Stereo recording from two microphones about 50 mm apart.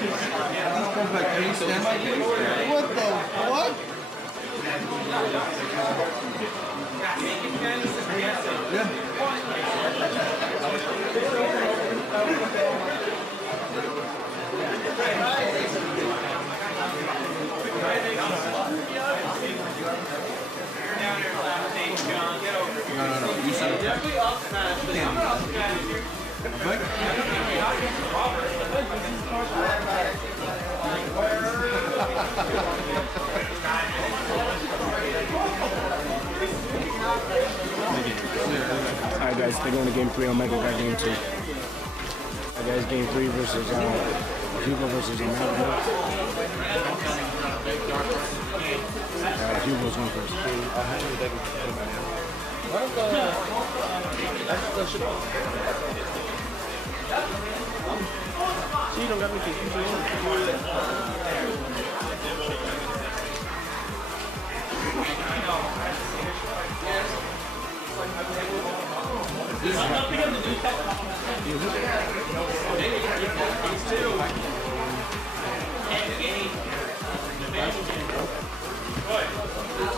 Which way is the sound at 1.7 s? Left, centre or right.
Centre.